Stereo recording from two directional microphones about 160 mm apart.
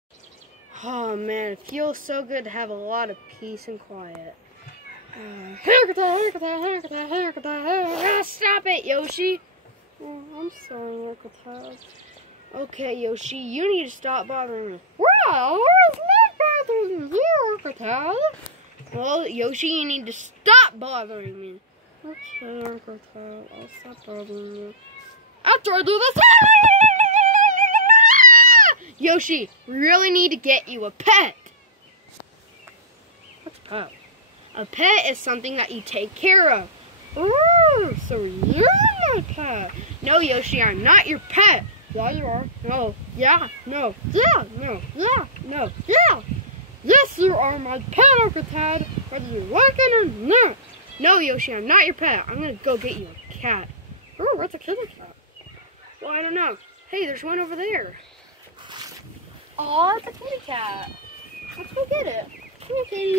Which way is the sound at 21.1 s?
35° right (ahead or behind).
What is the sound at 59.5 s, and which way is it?
Speech, 35° right (ahead or behind).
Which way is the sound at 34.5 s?
50° right (ahead or behind).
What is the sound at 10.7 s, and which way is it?
Speech, 40° right (ahead or behind).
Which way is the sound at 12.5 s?
50° right (ahead or behind).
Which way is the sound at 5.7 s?
60° right (ahead or behind).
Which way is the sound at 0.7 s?
50° right (ahead or behind).